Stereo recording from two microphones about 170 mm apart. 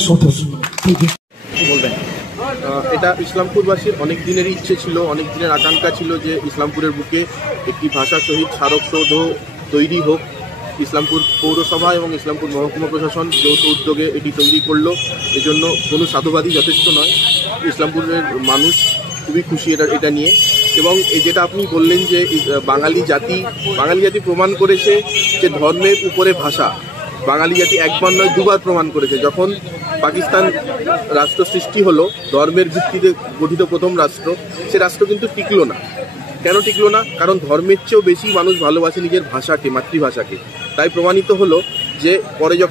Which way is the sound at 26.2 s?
25° right (ahead or behind).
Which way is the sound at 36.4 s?
25° right (ahead or behind).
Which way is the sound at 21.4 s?
25° right (ahead or behind).